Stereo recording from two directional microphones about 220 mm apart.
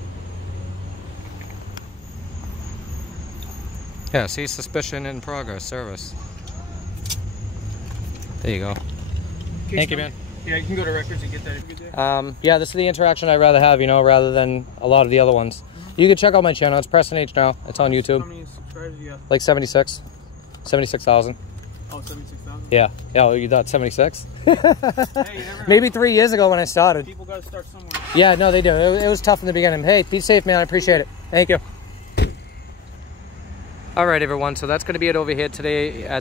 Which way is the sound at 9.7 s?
30° left (ahead or behind).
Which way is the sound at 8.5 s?
5° left (ahead or behind).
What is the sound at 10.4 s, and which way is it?
Speech, 45° left (ahead or behind).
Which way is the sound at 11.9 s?
10° left (ahead or behind).